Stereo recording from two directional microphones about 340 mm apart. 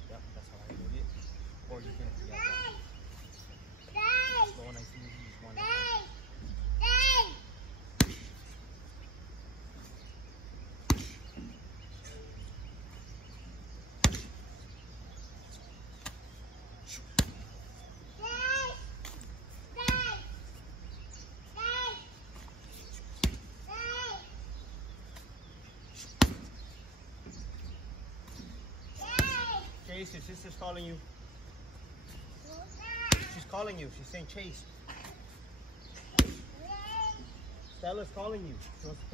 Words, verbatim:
Ya kita salahin ulit or you can yata. Slow and nice and easy, just one at a time. Chase, your sister's calling you. She's calling you. She's saying Chase. Stella's calling you. She wants to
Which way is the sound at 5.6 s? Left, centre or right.
Left.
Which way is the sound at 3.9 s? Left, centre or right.
Left.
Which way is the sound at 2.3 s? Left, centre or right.
Left.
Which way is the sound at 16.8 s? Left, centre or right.
Centre.